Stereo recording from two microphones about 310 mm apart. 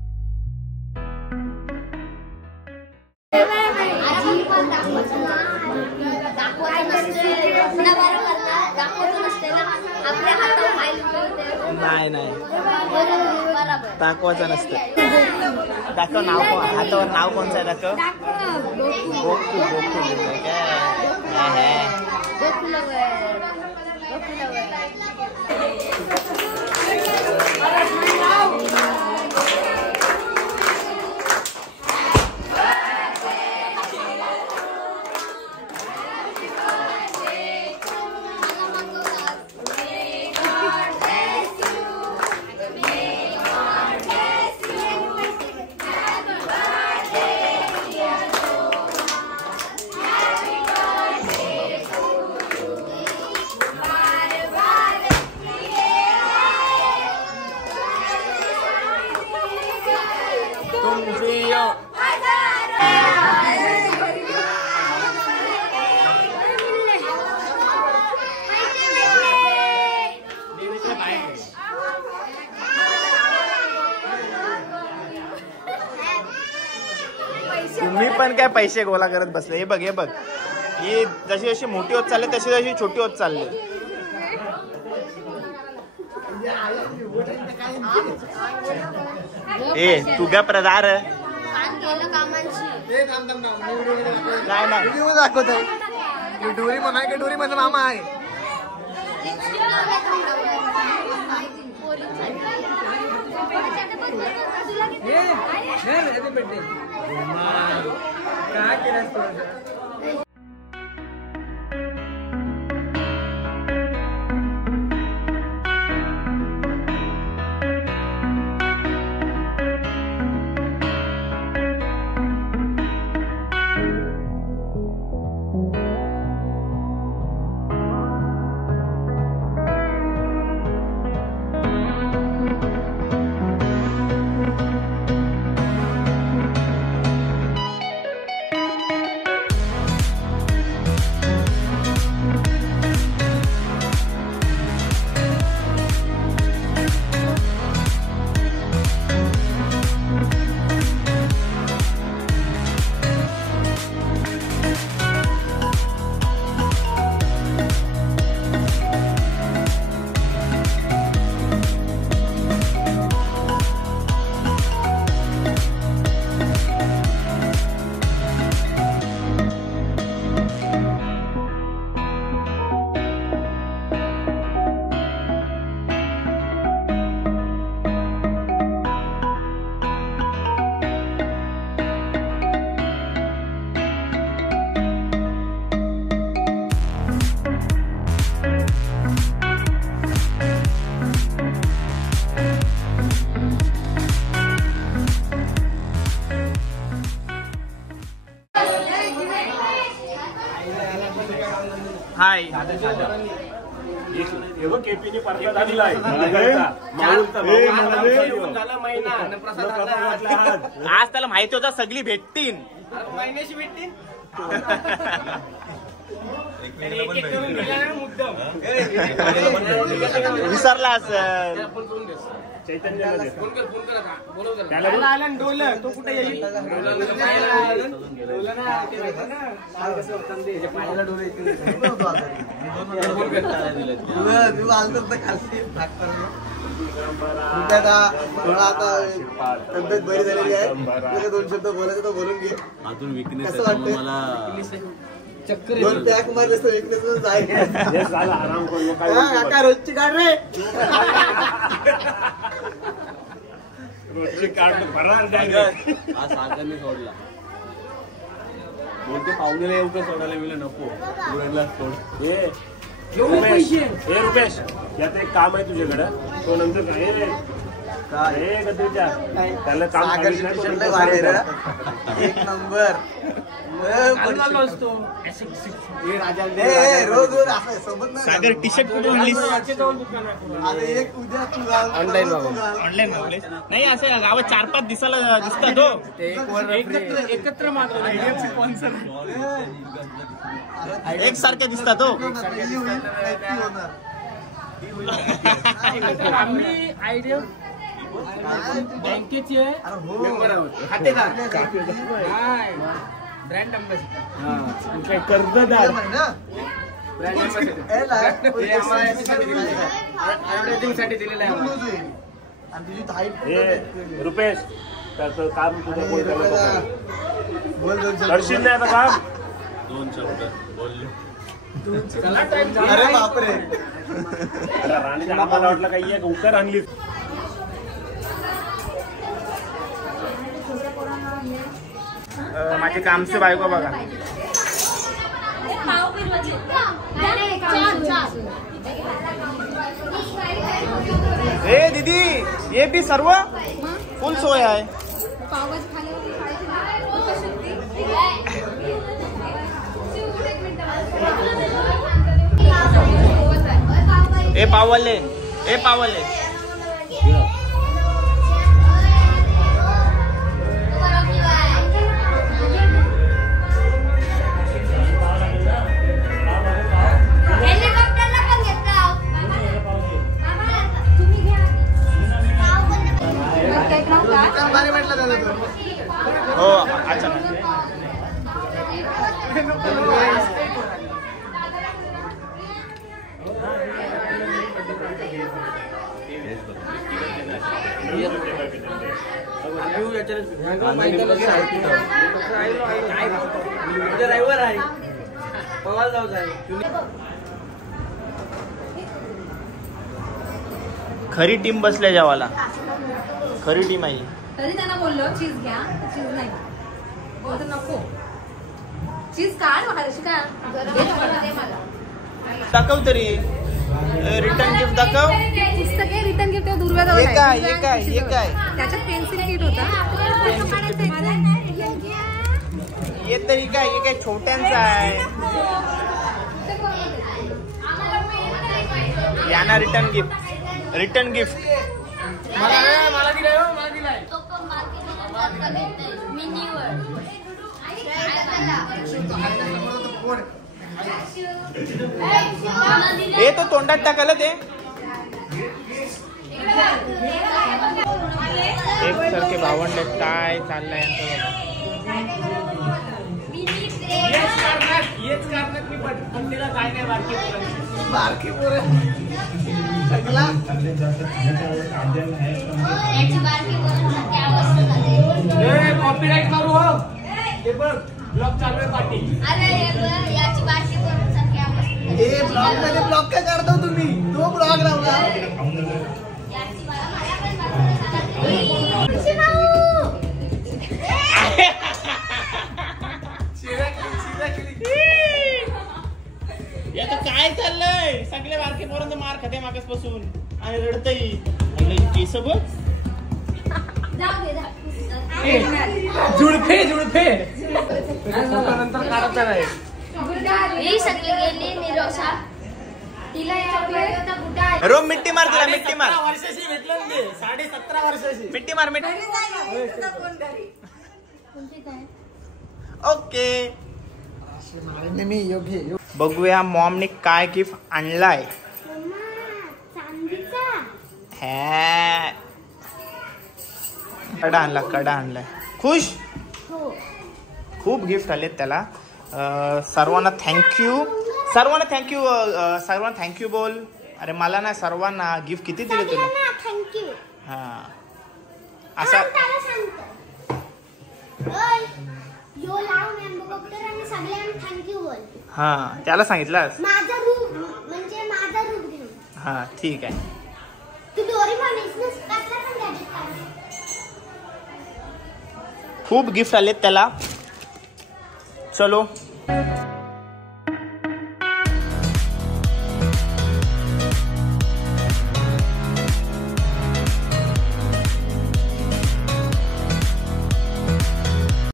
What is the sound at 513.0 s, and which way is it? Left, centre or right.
Speech, centre.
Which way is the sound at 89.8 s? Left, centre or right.
Centre.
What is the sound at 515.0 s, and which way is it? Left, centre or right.
A man's voice, right.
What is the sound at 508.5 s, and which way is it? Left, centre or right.
Speech, centre.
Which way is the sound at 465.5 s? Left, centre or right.
Centre.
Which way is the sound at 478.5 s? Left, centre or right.
Centre.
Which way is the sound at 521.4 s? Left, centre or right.
Centre.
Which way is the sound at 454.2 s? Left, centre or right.
Centre.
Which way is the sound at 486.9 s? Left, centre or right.
Centre.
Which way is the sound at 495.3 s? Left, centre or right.
Centre.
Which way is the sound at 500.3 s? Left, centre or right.
Centre.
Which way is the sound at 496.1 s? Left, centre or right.
Centre.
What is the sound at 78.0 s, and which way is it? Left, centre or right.
Speech, centre.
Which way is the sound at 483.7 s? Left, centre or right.
Centre.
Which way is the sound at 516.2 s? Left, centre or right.
Centre.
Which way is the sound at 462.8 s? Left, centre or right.
Centre.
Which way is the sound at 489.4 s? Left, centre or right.
Centre.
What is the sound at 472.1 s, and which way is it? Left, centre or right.
A man's voice, centre.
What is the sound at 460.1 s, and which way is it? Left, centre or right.
Speech, centre.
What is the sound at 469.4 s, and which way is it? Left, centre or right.
Speech, centre.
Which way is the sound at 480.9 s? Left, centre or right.
Centre.